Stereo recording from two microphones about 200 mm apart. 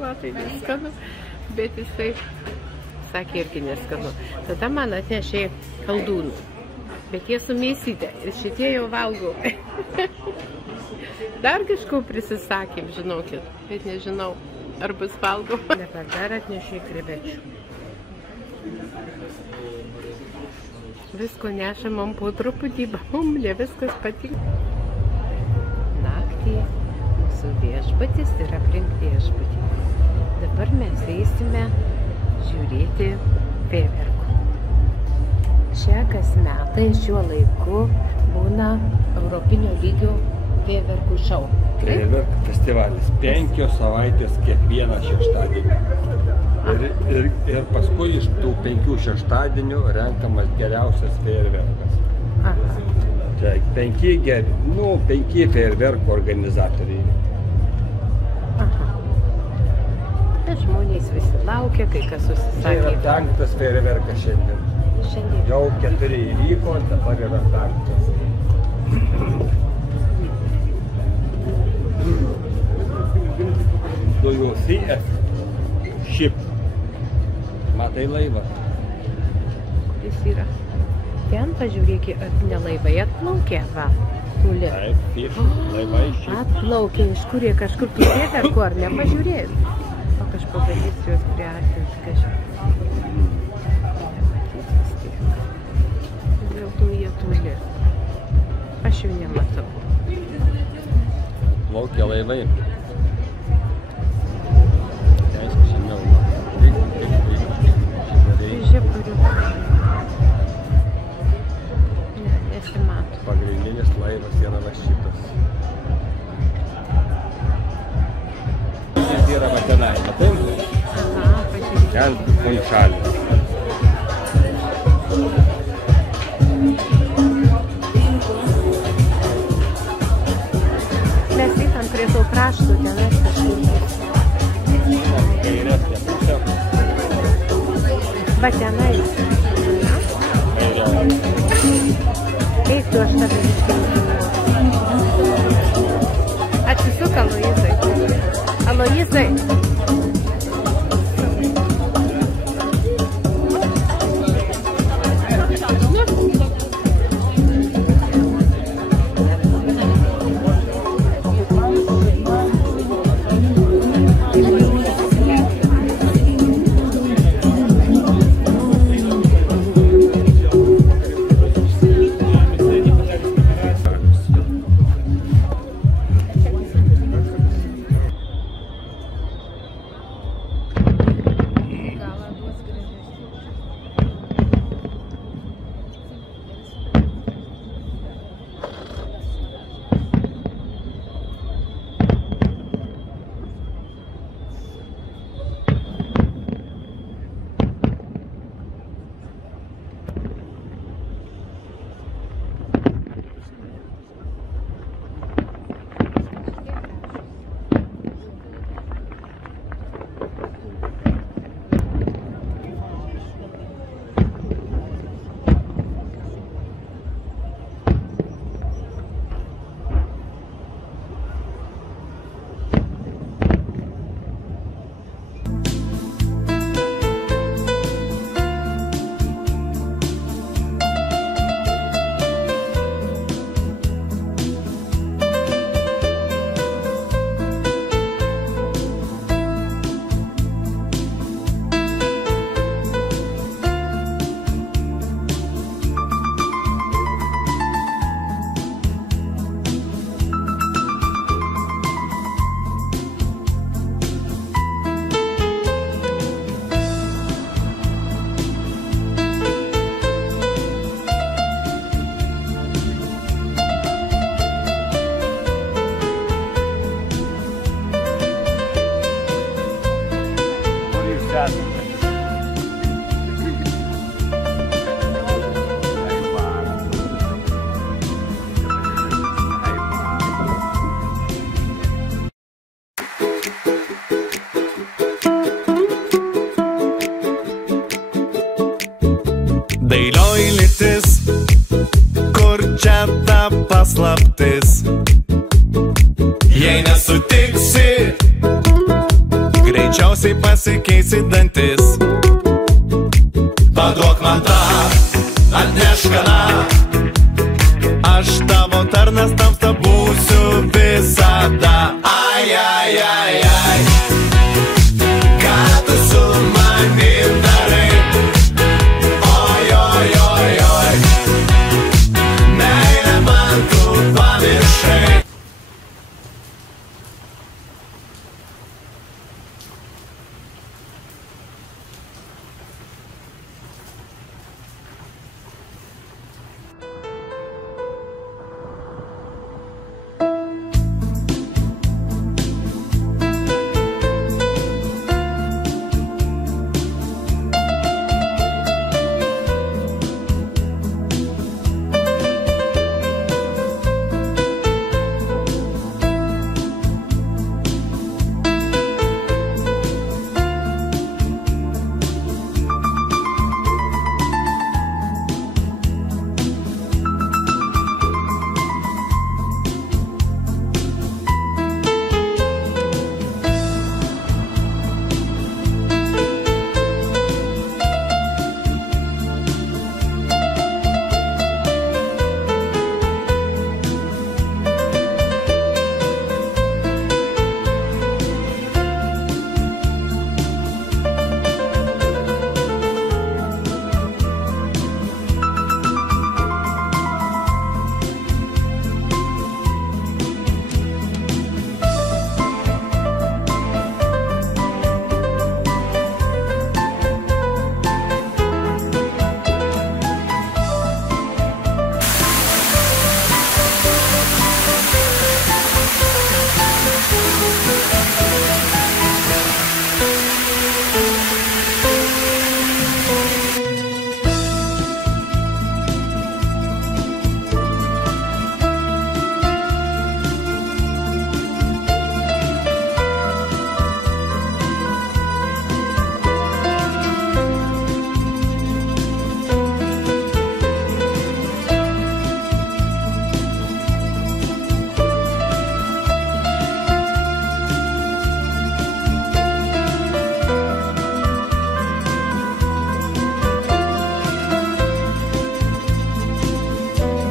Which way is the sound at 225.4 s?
Centre (ahead or behind).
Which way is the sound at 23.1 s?
5° left (ahead or behind).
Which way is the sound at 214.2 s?
Centre (ahead or behind).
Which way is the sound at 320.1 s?
Centre (ahead or behind).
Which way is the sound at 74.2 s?
50° left (ahead or behind).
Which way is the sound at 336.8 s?
5° right (ahead or behind).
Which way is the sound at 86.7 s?
20° left (ahead or behind).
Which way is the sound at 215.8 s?
50° right (ahead or behind).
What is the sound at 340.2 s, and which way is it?
Music, centre (ahead or behind).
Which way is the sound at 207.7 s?
Centre (ahead or behind).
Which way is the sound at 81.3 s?
Centre (ahead or behind).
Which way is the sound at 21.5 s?
5° left (ahead or behind).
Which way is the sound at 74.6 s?
45° left (ahead or behind).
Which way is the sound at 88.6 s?
15° left (ahead or behind).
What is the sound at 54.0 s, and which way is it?
A man's voice, 45° left (ahead or behind).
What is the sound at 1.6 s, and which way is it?
Speech, 5° left (ahead or behind).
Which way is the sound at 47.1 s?
35° left (ahead or behind).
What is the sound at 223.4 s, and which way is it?
Fireworks, centre (ahead or behind).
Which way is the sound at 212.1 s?
50° right (ahead or behind).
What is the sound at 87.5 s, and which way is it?
Speech, 10° left (ahead or behind).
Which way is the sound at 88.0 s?
35° left (ahead or behind).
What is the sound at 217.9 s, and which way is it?
Fireworks, 5° right (ahead or behind).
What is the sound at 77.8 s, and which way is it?
Speech, 35° left (ahead or behind).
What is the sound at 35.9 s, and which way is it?
A woman's voice, 15° left (ahead or behind).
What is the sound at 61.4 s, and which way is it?
Speech, centre (ahead or behind).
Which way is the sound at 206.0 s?
Centre (ahead or behind).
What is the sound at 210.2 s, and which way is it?
Music, centre (ahead or behind).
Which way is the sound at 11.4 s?
5° left (ahead or behind).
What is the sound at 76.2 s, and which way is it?
Speech, 45° left (ahead or behind).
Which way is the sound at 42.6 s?
40° left (ahead or behind).